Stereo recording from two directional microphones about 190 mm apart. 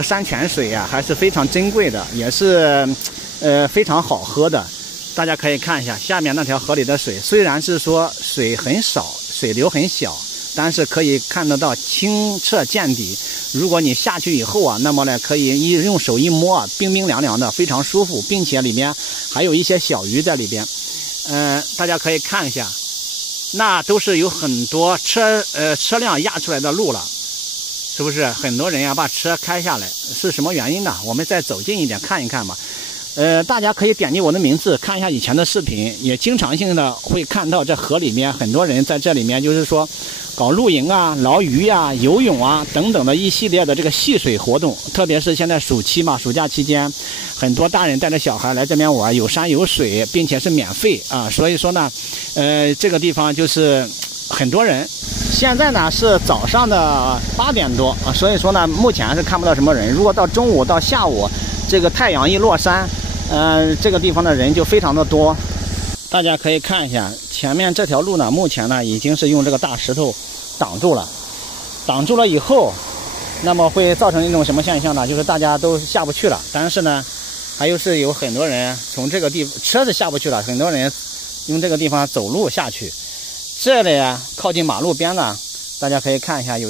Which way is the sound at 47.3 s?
40° right (ahead or behind).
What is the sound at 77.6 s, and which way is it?
Speech, 20° right (ahead or behind).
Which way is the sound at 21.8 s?
10° right (ahead or behind).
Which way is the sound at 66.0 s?
35° right (ahead or behind).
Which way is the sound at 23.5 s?
5° right (ahead or behind).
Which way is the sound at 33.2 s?
25° right (ahead or behind).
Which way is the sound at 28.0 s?
5° right (ahead or behind).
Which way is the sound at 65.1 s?
15° right (ahead or behind).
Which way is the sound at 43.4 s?
30° right (ahead or behind).